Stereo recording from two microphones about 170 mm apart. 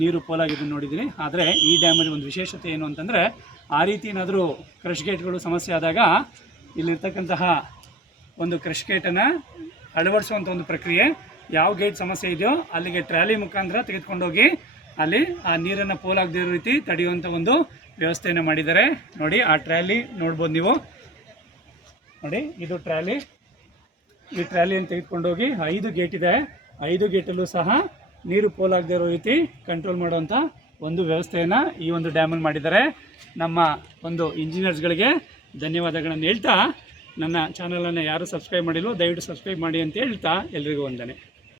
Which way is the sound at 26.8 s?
50° right (ahead or behind).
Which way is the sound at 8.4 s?
65° left (ahead or behind).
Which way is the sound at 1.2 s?
30° left (ahead or behind).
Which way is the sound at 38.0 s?
15° left (ahead or behind).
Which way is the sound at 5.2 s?
30° left (ahead or behind).